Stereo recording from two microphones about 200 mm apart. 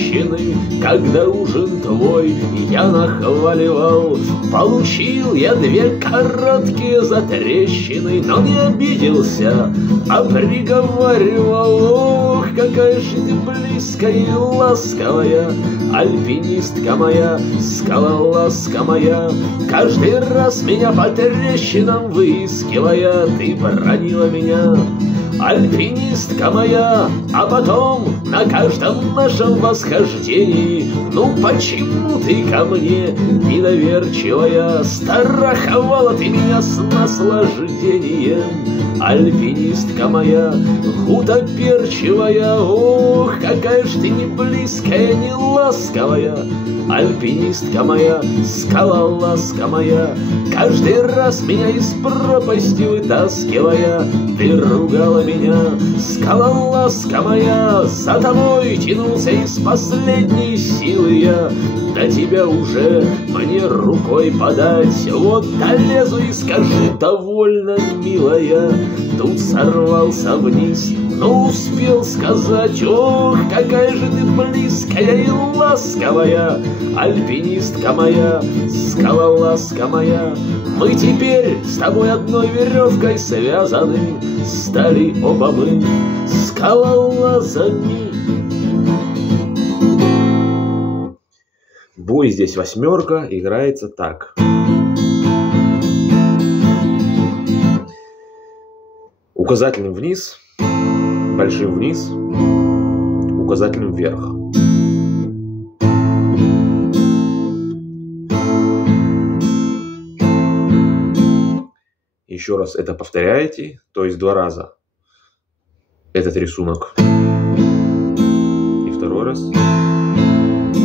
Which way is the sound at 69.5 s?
25° right (ahead or behind).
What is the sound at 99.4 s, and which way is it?
Speech, 10° right (ahead or behind).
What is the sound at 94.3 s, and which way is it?
Guitar, 35° right (ahead or behind).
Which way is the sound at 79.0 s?
15° right (ahead or behind).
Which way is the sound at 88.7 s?
30° right (ahead or behind).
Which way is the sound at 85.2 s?
25° right (ahead or behind).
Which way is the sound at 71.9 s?
10° right (ahead or behind).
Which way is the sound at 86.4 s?
15° right (ahead or behind).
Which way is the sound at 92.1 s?
20° right (ahead or behind).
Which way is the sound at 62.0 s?
15° right (ahead or behind).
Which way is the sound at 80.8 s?
15° right (ahead or behind).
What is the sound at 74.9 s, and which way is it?
Speech, 15° right (ahead or behind).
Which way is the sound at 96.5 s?
30° right (ahead or behind).